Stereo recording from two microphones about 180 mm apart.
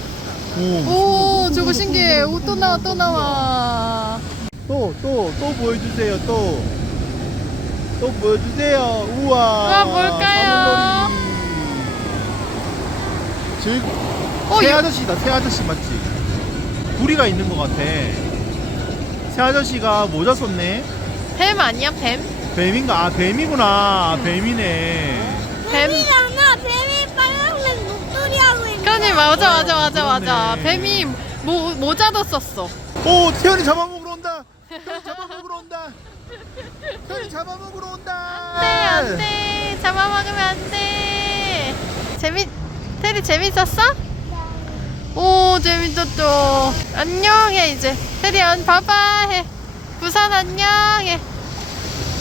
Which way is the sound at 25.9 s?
30° right (ahead or behind).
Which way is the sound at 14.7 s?
15° right (ahead or behind).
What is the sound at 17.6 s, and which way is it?
Speech, 10° right (ahead or behind).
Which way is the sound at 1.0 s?
10° right (ahead or behind).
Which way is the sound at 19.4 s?
15° right (ahead or behind).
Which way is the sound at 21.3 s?
Centre (ahead or behind).